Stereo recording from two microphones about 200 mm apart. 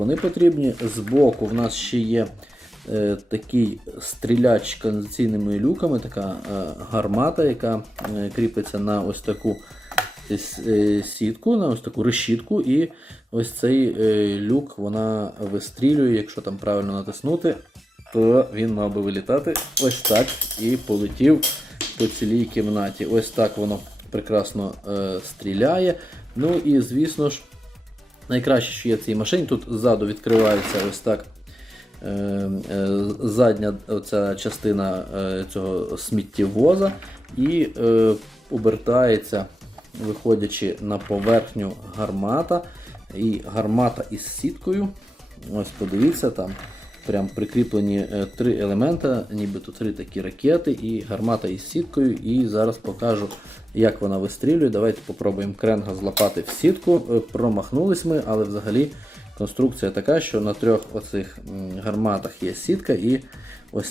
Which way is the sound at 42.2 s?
10° right (ahead or behind).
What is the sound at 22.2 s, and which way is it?
Speech, 5° right (ahead or behind).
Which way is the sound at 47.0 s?
Centre (ahead or behind).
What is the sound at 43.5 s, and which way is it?
Speech, 5° right (ahead or behind).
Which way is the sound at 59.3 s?
5° right (ahead or behind).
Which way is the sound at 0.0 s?
10° right (ahead or behind).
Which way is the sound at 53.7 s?
10° right (ahead or behind).